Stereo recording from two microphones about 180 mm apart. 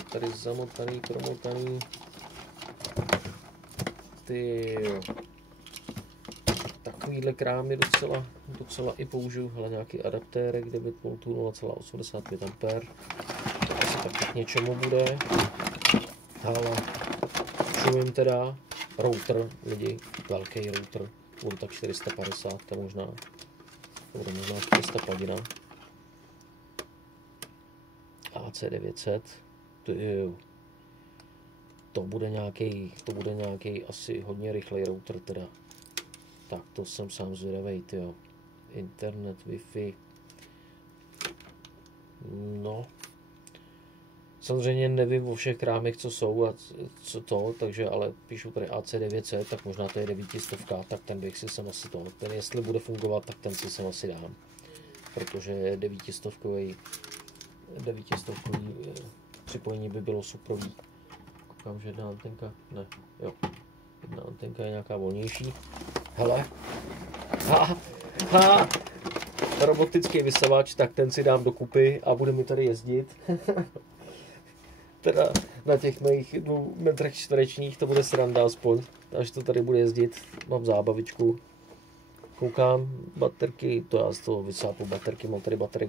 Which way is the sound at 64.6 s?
40° right (ahead or behind).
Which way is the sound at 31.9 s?
45° right (ahead or behind).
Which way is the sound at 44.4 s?
50° right (ahead or behind).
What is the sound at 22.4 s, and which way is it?
Speech, 45° right (ahead or behind).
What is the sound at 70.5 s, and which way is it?
Speech, 55° right (ahead or behind).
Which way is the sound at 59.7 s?
45° right (ahead or behind).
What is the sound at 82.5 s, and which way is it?
Speech, 35° right (ahead or behind).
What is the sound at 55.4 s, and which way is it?
Speech, 50° right (ahead or behind).